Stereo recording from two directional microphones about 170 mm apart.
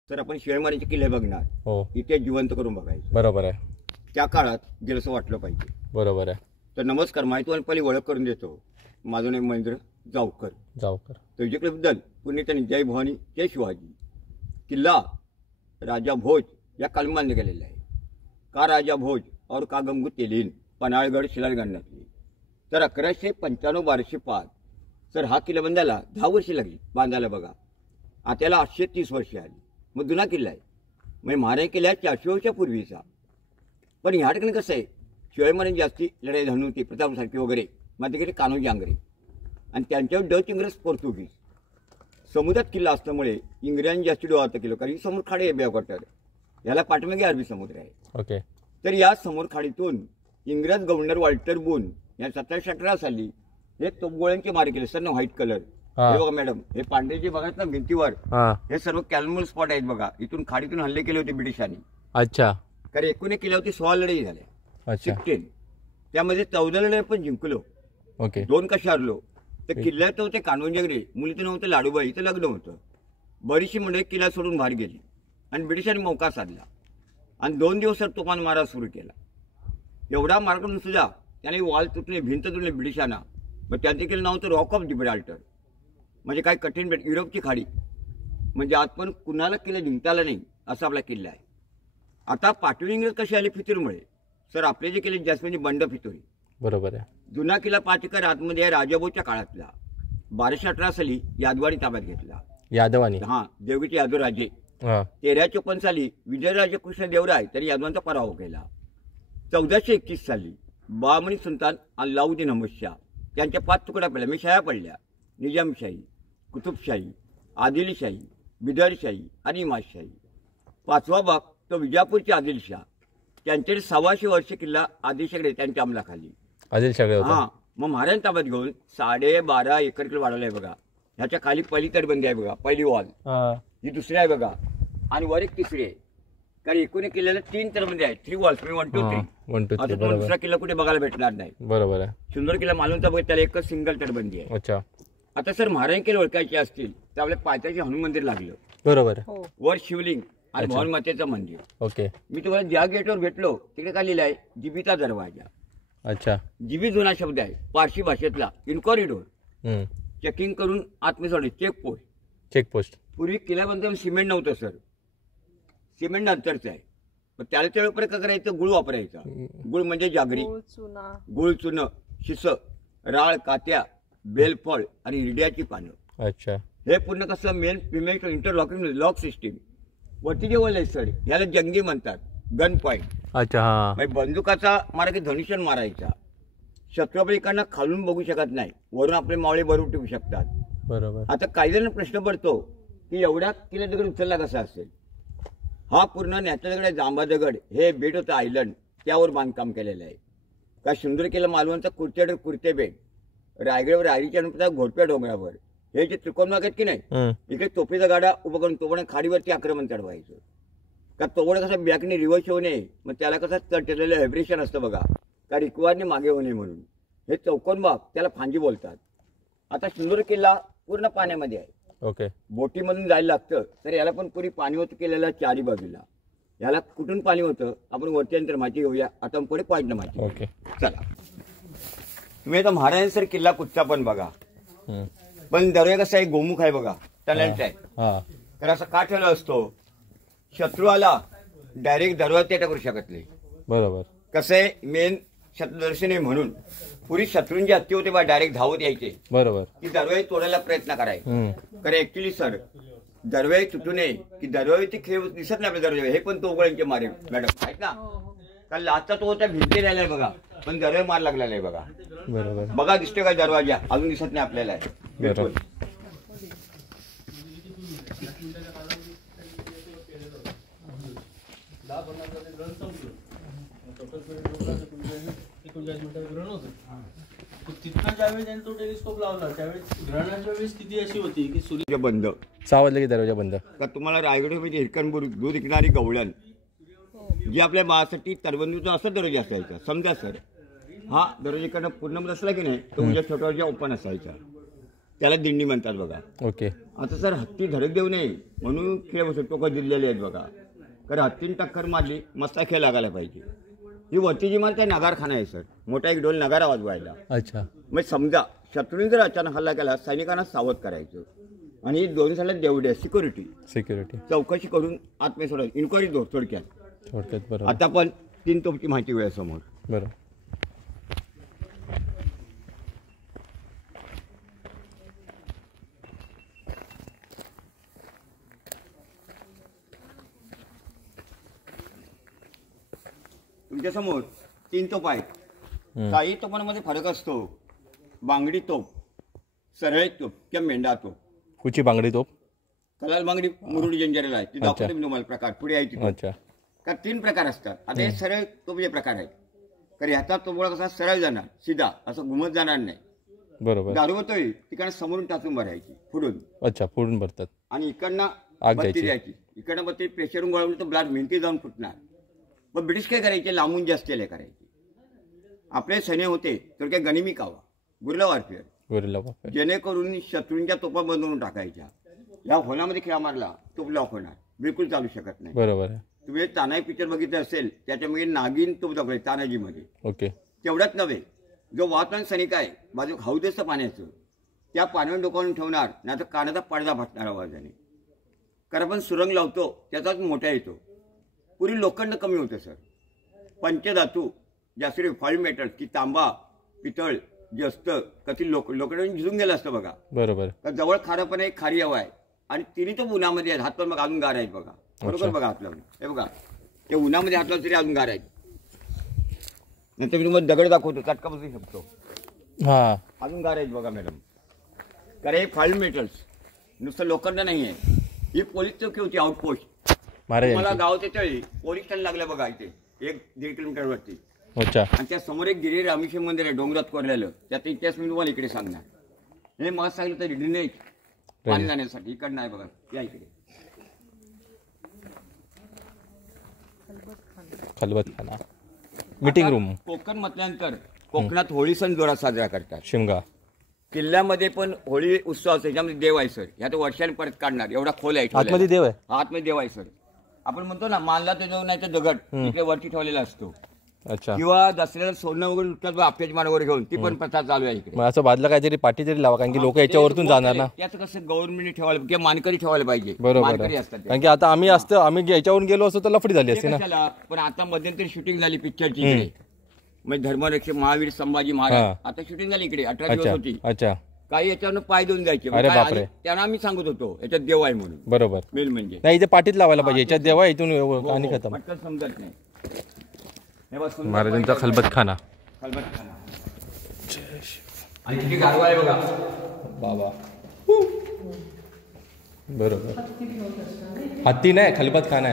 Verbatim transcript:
तर आपण शिळमारीचे किल्ले बघणार, हो इथे जिवंत करून बघायचं. बरोबर आहे. त्या काळात गेलं असं वाटलं पाहिजे. बरोबर आहे. तर नमस्कार, माहिती तुम्हाला पहिली ओळख करून देतो. माझं नाव महेंद्र जावकर. जावकर तुझ्याबद्दल पुणे त्यांनी जय भवानी जय शिवाजी. किल्ला राजा भोज या काळी बांधले गेलेला आहे. का राजा भोज और का गंगू तेलीन पन्हाळगड शिलारगणातली. तर अकराशे पंच्याण्णव बाराशे पाच तर हा किल्ला बांधायला दहा वर्षे लागली बांधायला. बघा आता त्याला आठशे तीस वर्षे आली. मग जुना किल्ला आहे, म्हणजे महाराज किल्ला चारशे वर्षापूर्वीचा. पण ह्या ठिकाणी कसं आहे, शिवाजीमहाराज जास्ती लढाई झाली होती, प्रतापसारखी वगैरे. मग तिकडे कान्होजी आंग्रे आणि त्यांच्यावर डच इंग्रज पोर्तुगीज. समुद्रात किल्ला असल्यामुळे इंग्रजांनी जास्ती डोळा केलं, कारण समोर खाडी आहे बेवकटर, याला पाठीमागे अरबी समुद्र आहे. ओके. तर या समोर खाडीतून इंग्रज गव्हर्नर वॉल्टर बून या सतराशे अठरा साली हे तोफगोळ्यांचे मारे केले. सर ना व्हाईट कलर हे बघा मॅडम, हे पांढरे जे बघायत ना भिंतीवर, हे सर्व कॅल्मल स्पॉट आहेत बघा. इथून खाडीतून हल्ले केले होते ब्रिटिशांनी. अच्छा. कारण एकूण एक किल्ल्यावरती सोळा लढाई झाल्या, सिक्स्टीन. त्यामध्ये चौदा लढाई पण जिंकलो. ओके. दोन कशा हरलो. तर किल्ल्यात होते कान्होजी आंग्रे, मुलीचं नव्हतं लाडूबाई, इथं लग्न होतं. बरीचशी मंडळी किल्ला सोडून बाहेर गेली आणि ब्रिटिशांनी मौका साधला आणि दोन दिवस तुफान मारा सुरू केला. एवढा मार करून सुद्धा त्याने वॉल तुटले, भिंत तुटले ब्रिटिशांना. मग त्यांचे केलं नाव होतं रॉक ऑफ जिब्राल्टर, म्हणजे काय कठीण बेट, युरोपची खाडी. म्हणजे आज पण कुणाला किल्ला जिंकता आला नाही असा आपला किल्ला आहे. आता पाठवी इंग्रज कशी आली फितूरमुळे. सर आपले जे किल्ले जास्त म्हणजे बंड फितुरी. बरोबर आहे. जुना किल्ला पाच एकर आतमध्ये आहे, राजाभाऊच्या काळातला. बाराशे अठरा साली यादवानी ताब्यात घेतला. यादवानी हा देवगीचे यादव राजे. तेरा चोपन्न साली विजयराजे कृष्णदेवराय त्यांनी यादवांचा पराभव केला. चौदाशे एकतीस साली बामणी सुलतान अल्लाउद्दीन अहमद शाह त्यांच्या पाच तुकड्या पडल्या, मी शाया पडल्या. निजामशाही, कुतुबशाही, आदिलशाही, बिदरशाही आणि इमादशाही. पाचवा भाग तो विजापूरचे आदिलशाह, त्यांचे सव्वाशे वर्ष किल्ला आदिलशाहीकडे त्यांच्या अंमलाखाली. आदिलशाह हा. मग महाराज ताब्यात घेऊन साडे बारा एकर किल्ला वाढवलाय बघा. ह्याच्या खाली पहिली तटबंदी आहे बघा, पहिली वॉल ही दुसरी आहे बघा, आणि वर एक तिसरी आहे. कारण एकूण किल्ल्याला तीन तटबंदी आहेत, three walls, one two three. One two three. दुसरा किल्ला कुठे बघायला भेटणार नाही. बरोबर आहे. सुंदर किल्ला मालवणचा बघ, त्याला एकच सिंगल तटबंदी आहे. अच्छा. आता सर महाराज किल्ले ओळखायचे असतील तर आपल्या पायथ्याचे हनुमान मंदिर लागलं. बरोबर. वर शिवलिंग आणि भवानी मातेचं मंदिर. ओके. मी तुम्हाला ज्या गेटवर भेटलो तिकडे काय लिहिलं आहे, जिबीचा दरवाजा. अच्छा. जिबी जुना शब्द आहे पारशी भाषेतला. इन कॉरिडोर, चेकिंग करून आतमध्ये सोडले, चेक पोस्ट. Check post. पूर्वी किल्ल्याबंद सिमेंट नव्हतं सर, सिमेंट नंतरचं आहे. पण त्याला त्यावेळेपर्यंत काय करायचं, गुळ वापरायचा. गुळ म्हणजे जागरी, गुळ चुन, शिस, राळ, कात्या, बेलफळ आणि हिरड्याची पानं. अच्छा. हे पूर्ण कसं main female interlocking lock system. वरती जे वळ आहे सर ह्याला जंगी म्हणतात, गन पॉईंट. अच्छा. बंदुकाचा मारा की धनुष्यन मारायचा. शत्रुपलीकडनं खालून बघू शकत नाही, वरून आपले मावळे बरोबर ठेवू शकतात. बरोबर. आता काही जण प्रश्न पडतो की एवढ्या किल्ला दगड उचलला कसा असेल. हा पूर्ण नॅचरल दगड आहे, जांभा दगड. हे बेट होतं आयलंड, त्यावर बांधकाम केलेलं आहे. का सुंदर किल्ला मालवणचा कुर्त्याडर कुर्ते बेट, रायगडवर रायरीच्या अनुपता घोरप्या डोंगरावर हे जे त्रिकोण आहेत की नाही, इकडे तोफेचा गाडा उभा करून तोफाने खाडीवरती आक्रमण चढवायचं. का तोफा कसं बॅकने रिव्हर्स होऊ नये, मग त्याला कसं चढलेलं व्हायब्रेशन असतं बघा, का रिक्वायरने मागे होऊ नये म्हणून. हे चौकोन भाग त्याला फांजी बोलतात. आता सुंदर किल्ला पूर्ण पाण्यामध्ये आहे. ओके. बोटीमधून जायला लागतं, तर याला पण पुरी पाणी होतं केलेलं चारी बाजूला. याला कुठून पाणी होतं आपण वरती अंतर माहिती घेऊया. आता पुढे पॉईंट माहिती. ओके. चला. तुम्ही आता महाराज सर किल्ला कुठचा पण बघा, पण दरवाजा कसा आहे, गोमुख आहे बघा, टॅलेंट आहे. तर असं का ठेवला असतो, शत्रू आला डायरेक्ट दरवाजा त्या करू शकत नाही. बरोबर. कसं आहे, मेन शत्रुदर्शन आहे म्हणून पुरी शत्रूंची हत्ती होते बा, डायरेक्ट धावत यायचे. बरोबर. की दरवाजे तोडायला प्रयत्न करायचे. कारण ऍक्च्युली सर दरवाजे तुटू नये, की दरवाजे खेळ दिसत नाही आपल्या दरवाजे, हे पण तोफगोळ्यांचे मारे मॅडम आहेत ना. कारण लाचचा तो त्या भिंती राहिलाय बघा, पण दरवाजा मार लागलेला आहे बघा. बरोबर. बघा दिसतोय का दरवाजा, अजून दिसत नाही आपल्याला. दहा मिनिटाच्या कालावधीत दहा पन्नास ग्रहण संपलं टोटल पिरियड एकोणचाळीस मिनिटाचं ग्रहण होतं. तिथनं ज्यावेळी त्यांनी तो टेलिस्कोप लावला त्यावेळेस ग्रहणाच्या वेळेस स्थिती अशी होती की सूर्य बंद सहा वाजले की दरवाजा बंद का तुम्हाला रायगडमध्ये हिरकणबुरी दूध विकणारी गवळण जी आपल्या बाळासाठी तलबंदीचा असा दरवाजा असायचा समजा सर हा दरवाजेकडनं पूर्ण असला की नाही तो उद्या छोटा दरवाजा ओपन असायचा त्याला दिंडी म्हणतात बघा. ओके आता सर हत्ती धडक देऊ नये म्हणून खेळ बसतो टोका दिलेले आहेत बघा कारण हत्तीने टक्कर मारली मस्ता खेळ लागायला पाहिजे. ही वरती जी मार त्या नगारखाना आहे सर मोठा एक ढोल नगारा वाजवायला. अच्छा मग समजा शत्रूने जर अचानक हल्ला केला सैनिकांना सावध करायचं आणि दोन साला देवड्या सिक्युरिटी सिक्युरिटी चौकशी करून आत्मे सोडायचं इन्क्वायरी दो थोडक्यात थोडक्यात. बरोबर आता पण तीन तोपची माहिती वेळेसमोर बरोबर तुमच्या समोर तीन तोप आहेत. काही तोपांमध्ये फरक असतो बांगडी तोप सरळ तोप किंवा मेंढा तोप. कुठची बांगडी तोप? कलाल बांगडी मुरुड जंजारेला आहे ती दाखवते मी तुम्हाला प्रकार पुढे आहे ती. अच्छा का तीन प्रकार असतात. आता हे सरळ तोपचे प्रकार आहेत कारण ह्याचा तोबळा कसा सरळ जाणार सीधा असं घुमत जाणार नाही. बरोबर दारू होतोय तिकडनं समोरून टाचून भरायची पुढून. अच्छा पुढून भरतात आणि इकडनं बत्ती द्यायची इकडनं बत्ती प्रेशरून गोळवली तर ब्लड मेहनती जाऊन फुटणार. पण ब्रिटिश काय करायचे लांबून जास्त केले करायचे. आपले सैन्य होते तर काय गनिमी कावा गुरिल्ला वॉरफेअर गुरिल्ला वॉरफेअर जेणेकरून शत्रूंच्या तोफा बंदवून टाकायच्या. या होलामध्ये खेळा मारला तोफ लॉक होणार बिलकुल चालू शकत नाही. बरोबर आहे. तुम्ही तानाई पिक्चर बघितलं असेल त्याच्यामध्ये नागिन तोफ दाखवले तानाजीमध्ये. ओके तेवढ्याच नव्हे जो वाहतूक सैनिक आहे बाजू हौद असतं पाण्याचं त्या पाण्यावर डोकावून ठेवणार नाही तर कानाचा पडदा फाटणार आवाजाने कारण आपण सुरंग लावतो त्याचाच मोठा येतो. पुरी लोखंड कमी होतं सर. पंचधातू जास्त फॉइल मेटल की तांबा पितळ जास्त कधी लोक लोखंड झिजून गेलं असतं बघा. बरोबर जवळ खारं पण एक खारी हवा आहे आणि तिन्ही तो उन्हामध्ये आहेत. हात पण बघा अजून गार आहेत बघा. बरोबर बघा हातला हे बघा ते उन्हामध्ये हातला तरी अजून गार आहेत. नंतर मी तुम्हाला दगड दाखवतो चटका बसू शकतो. हा अजून गार आहेत बघा मॅडम कारण हे फॉइल मेटल्स नुसतं लोखंड नाही आहे. ही पोलीस चौकी होती आउटपोस्ट. मला गावाच्या तळी पोलीस स्टँड लागलं बघा इथे एक दीड किलोमीटर वरती. अच्छा आणि त्या समोर एक गिरी रामेश्वर मंदिर आहे डोंगरात कोरलेलं त्याचा इतिहास मी तुम्हाला इकडे सांगणार. हे मला सांगितलं तरी ड्रेनेज पाणी जाण्यासाठी इकडनं आहे बघा या इकडे खलबतखाना मीटिंग रूम. कोकण म्हटल्यानंतर कोकणात होळी सण जोरात साजरा करतात. शिमगा किल्ल्यामध्ये पण होळी उत्सव असतो त्याच्यामध्ये देव आहे सर. ह्या तो वर्षाने परत काढणार एवढा खोल आहे. आतमध्ये देव आहे आतमध्ये देव आहे सर. आपण म्हणतो ना मानला तो देव नाही तर दगड इकडे वरती ठेवलेला असतो. अच्छा किंवा दसऱ्याला सोनं वगैरे लुटतात आपल्याची मानावर घेऊन ती पण प्रथा चालू आहे इकडे. असं बाजूला काहीतरी पाठी तरी लावा कारण की लोक याच्यावरतून जाणार ना. त्याचं कसं गव्हर्नमेंटने ठेवायला किंवा मानकरी ठेवायला पाहिजे. बरोबर असतात कारण की आता आम्ही असतं आम्ही याच्यावरून गेलो असतो तर लफडी झाली असते ना. पण आता मध्यंतरी शूटिंग झाली पिक्चरची इकडे म्हणजे धर्मरक्षक महावीर संभाजी महाराज आता शूटिंग झाली इकडे अठरा दिवस होती. अच्छा काही याच्यावर पाय देऊन जायचे त्यांना आम्ही सांगत होतो याच्यात देव आहे म्हणून. बरोबर मेन म्हणजे नाही इथे पाठीत लावायला पाहिजे याच्यात देव आहे इथून आणि खतम समजत नाही. महाराजांचा खलबतखाना खलबतखाना आणि तिथे गारवा आहे बघा बाबा. बरोबर हत्ती नाही खलबतखाना आहे.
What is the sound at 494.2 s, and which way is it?
A man's voice, 90° left.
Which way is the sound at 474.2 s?
20° left (ahead or behind).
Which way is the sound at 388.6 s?
15° left (ahead or behind).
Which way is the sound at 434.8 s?
80° right.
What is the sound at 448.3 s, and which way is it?
A man's voice, 25° left (ahead or behind).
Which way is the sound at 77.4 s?
40° left (ahead or behind).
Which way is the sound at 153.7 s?
45° left (ahead or behind).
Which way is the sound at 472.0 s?
30° left (ahead or behind).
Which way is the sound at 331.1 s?
75° right (ahead or behind).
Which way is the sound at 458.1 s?
45° left (ahead or behind).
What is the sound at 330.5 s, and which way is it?
Run, 70° right (ahead or behind).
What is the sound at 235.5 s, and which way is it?
A man's voice, 10° left (ahead or behind).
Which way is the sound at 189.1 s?
40° left (ahead or behind).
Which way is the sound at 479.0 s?
70° left (ahead or behind).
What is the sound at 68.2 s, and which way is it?
Speech, 65° left (ahead or behind).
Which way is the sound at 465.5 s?
45° left (ahead or behind).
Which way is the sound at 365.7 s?
20° left (ahead or behind).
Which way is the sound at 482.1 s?
70° right (ahead or behind).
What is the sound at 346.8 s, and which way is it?
A man's voice, 25° left (ahead or behind).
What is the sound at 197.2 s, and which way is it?
Speech, 35° left (ahead or behind).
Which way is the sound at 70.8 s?
40° left (ahead or behind).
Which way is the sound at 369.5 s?
20° left (ahead or behind).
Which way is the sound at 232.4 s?
10° left (ahead or behind).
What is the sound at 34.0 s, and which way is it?
A man's voice, 35° left (ahead or behind).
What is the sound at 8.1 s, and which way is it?
A man's voice, 30° left (ahead or behind).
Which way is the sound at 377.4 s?
20° left (ahead or behind).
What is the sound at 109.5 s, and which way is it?
A man's voice, 40° left (ahead or behind).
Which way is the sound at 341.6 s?
55° left (ahead or behind).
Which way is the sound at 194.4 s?
40° left (ahead or behind).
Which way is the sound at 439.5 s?
60° left (ahead or behind).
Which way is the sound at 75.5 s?
40° left (ahead or behind).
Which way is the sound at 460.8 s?
50° left (ahead or behind).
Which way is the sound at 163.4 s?
40° left (ahead or behind).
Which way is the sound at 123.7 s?
40° left (ahead or behind).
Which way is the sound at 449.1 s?
5° left (ahead or behind).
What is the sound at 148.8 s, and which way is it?
Speech, 70° left (ahead or behind).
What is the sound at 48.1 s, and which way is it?
Speech, 90° left.